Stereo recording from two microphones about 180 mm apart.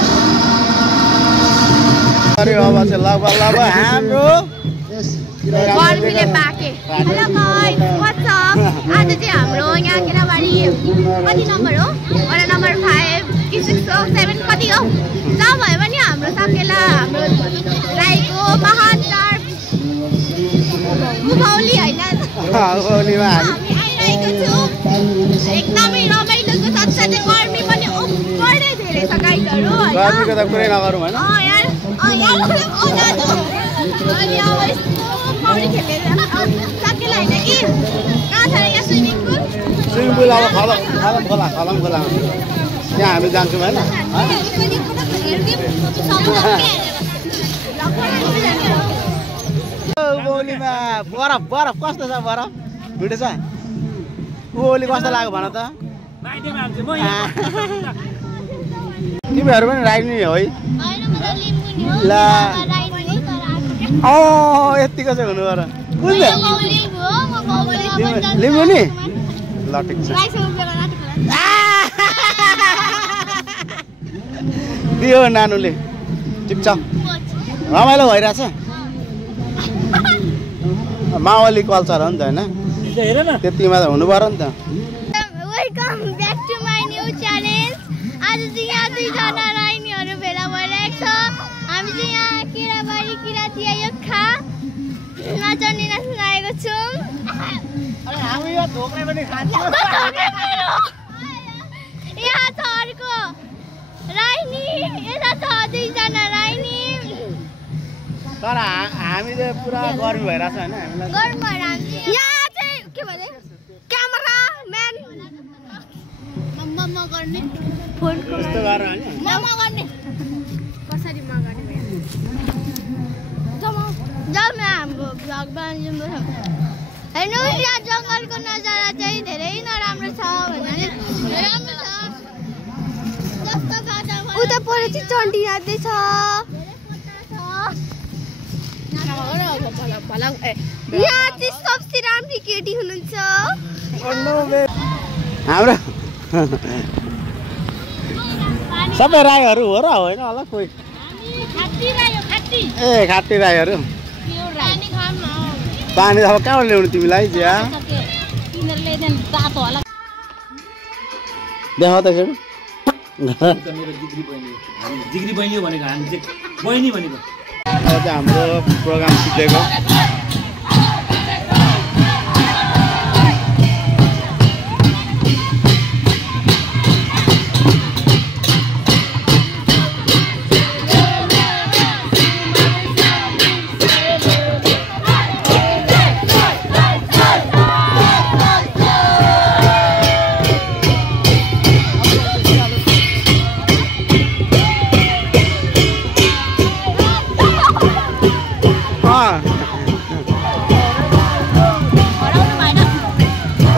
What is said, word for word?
अरे अब चाहिँ लगभग लगभग हाम्रो गर्मीले पाके। Hello guys, what's up? आज चाहिँ हाम्रो यहाँ केराबारी कति नम्बर हो? वडा नम्बर फाइभ कि सिक्स हो सेभेन कति हो? जहाँ भयो भने हाम्रो साकेला हाम्रो राईको महान चाड उभौली होइन उभौलीमा हामी आइरहेको छौँ। एकदमै रमाइलोको साथसाथै गर्मी पनि बढ्दै धेरै छ गाइसहरू होइन। गर्मीको त कुरै नगरौँ होइन। अँ यार अँ यार अँ दाजु अनि अब यस्तो पौडी खेलेर साकेला होइन कि कहाँ छ यहाँ स्विमिङ पुल? स्विमिङ पुल अब खलम खलम खोला खलम खोला त्यहाँ हामी जान्छौँ होइन। उभौलीमा बरफ बरफ कस्तो छ? बरफ भिडियो छ? उभौली कस्तो लाग्यो भन त? तिमीहरू पनि राइड नि हो है? ल अँ यतिको चाहिँ हुनु गर लिम्बू नि ल ठिक छ। दियो नानुले ठिक छ। रमाइलो भइरहेछ मावली कल्चर हो नि त होइन? त्यतिमा त हुनु पर्यो नि त। Welcome back to my new challenge. आज चाहिँ यहाँ दुईजना राइनीहरू भेला भइरहेको छ। हामी चाहिँ यहाँ केराबारी किराँतिया यक्खा नचर्ने नाच्न आएको छौँ। हामी यो ढोक्रे पनि खान्छौँ। यहाँ छ अर्को राइनी, यता छ दुईजना राइनी। तर हामी चाहिँ पुरा गर्मी भइरहेछ होइन? गर्मी भएर हामी यहाँ चाहिँ के भने क्यामेरा म्यान मम्मा गर्ने फोनको यस्तो गरेर हैन मम्मा गर्ने कसरी म गर्ने जमा जमा हाम्रो भ्लग बनाउनु छ। हैन यहाँ जंगलको नजारा चाहिँ धेरै नराम्रो छ भन्नाले राम्रो छ। जस्तो बाटा उता पर चाहिँ चण्डी यादै छ। यहाँ चाहिँ सबसे राम्री केटी हुनुहुन्छ हाम्रो सबै राईहरू हो र होइन होला कोही? ए खाटी राईहरू पानी अब कहाँबाट ल्याउनु तिमीलाई? ज्या देखाउ त खेल जिग्री बहिनी भनेको हामी चाहिँ बहिनी भनेको हाम्रो प्रोग्राम सिकेको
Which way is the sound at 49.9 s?
Centre (ahead or behind).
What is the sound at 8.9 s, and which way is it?
Music, 5° right (ahead or behind).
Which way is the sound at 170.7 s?
5° left (ahead or behind).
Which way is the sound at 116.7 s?
50° left (ahead or behind).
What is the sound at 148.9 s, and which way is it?
Speech, 35° left (ahead or behind).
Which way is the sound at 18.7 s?
10° right (ahead or behind).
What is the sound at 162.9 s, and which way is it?
Music, 30° left (ahead or behind).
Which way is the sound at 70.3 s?
30° left (ahead or behind).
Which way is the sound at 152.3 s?
10° left (ahead or behind).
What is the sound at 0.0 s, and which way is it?
Music, 55° right (ahead or behind).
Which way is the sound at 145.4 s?
15° left (ahead or behind).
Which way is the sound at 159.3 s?
10° right (ahead or behind).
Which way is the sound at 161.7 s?
25° left (ahead or behind).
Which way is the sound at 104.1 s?
Centre (ahead or behind).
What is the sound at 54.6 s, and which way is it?
Speech, centre (ahead or behind).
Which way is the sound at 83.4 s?
10° left (ahead or behind).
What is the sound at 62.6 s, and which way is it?
Speech, 10° left (ahead or behind).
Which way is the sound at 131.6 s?
15° right (ahead or behind).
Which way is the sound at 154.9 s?
10° left (ahead or behind).